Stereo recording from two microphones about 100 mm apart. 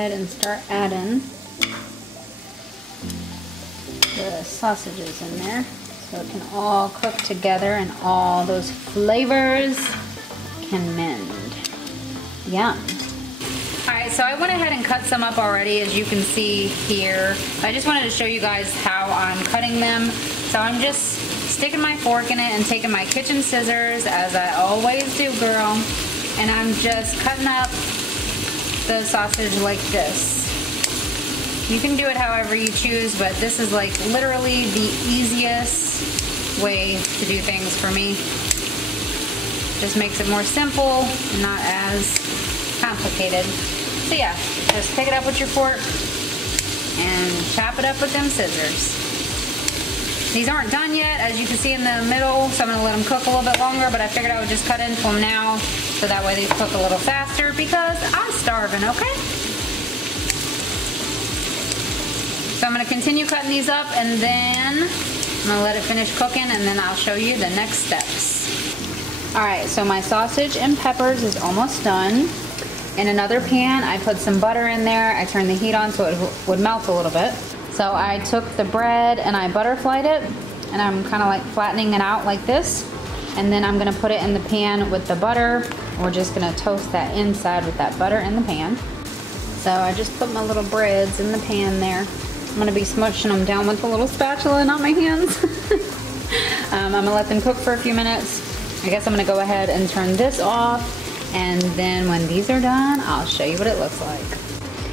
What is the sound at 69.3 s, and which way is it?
Speech, 10° right (ahead or behind).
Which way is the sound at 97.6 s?
15° right (ahead or behind).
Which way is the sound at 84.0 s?
5° right (ahead or behind).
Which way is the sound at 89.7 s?
5° right (ahead or behind).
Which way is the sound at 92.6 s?
Centre (ahead or behind).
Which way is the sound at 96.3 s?
10° right (ahead or behind).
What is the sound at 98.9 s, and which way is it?
Speech, 5° right (ahead or behind).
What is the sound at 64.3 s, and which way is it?
Speech, 30° left (ahead or behind).